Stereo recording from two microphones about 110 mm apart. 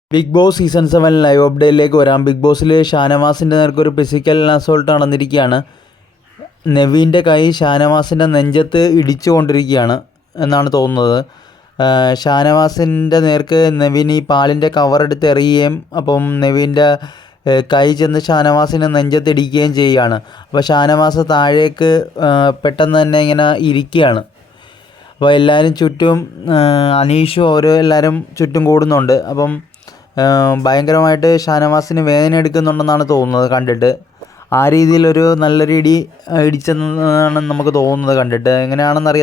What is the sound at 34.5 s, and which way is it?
Speech, 20° left (ahead or behind).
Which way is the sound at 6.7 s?
40° left (ahead or behind).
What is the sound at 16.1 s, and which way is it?
Speech, 20° left (ahead or behind).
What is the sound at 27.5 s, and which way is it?
Speech, 35° left (ahead or behind).